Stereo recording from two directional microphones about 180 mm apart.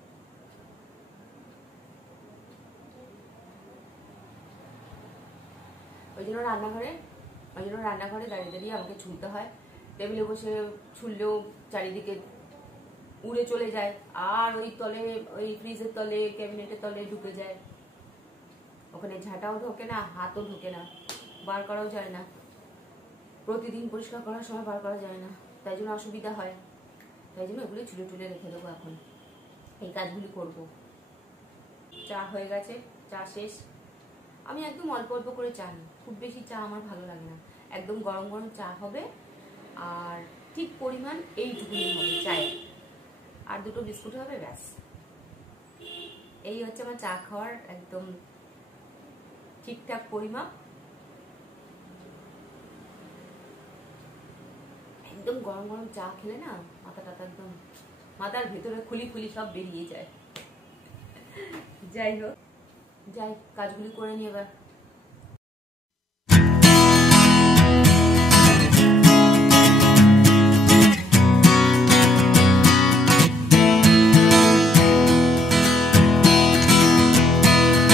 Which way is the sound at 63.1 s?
10° left (ahead or behind).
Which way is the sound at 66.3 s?
Centre (ahead or behind).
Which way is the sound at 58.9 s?
10° left (ahead or behind).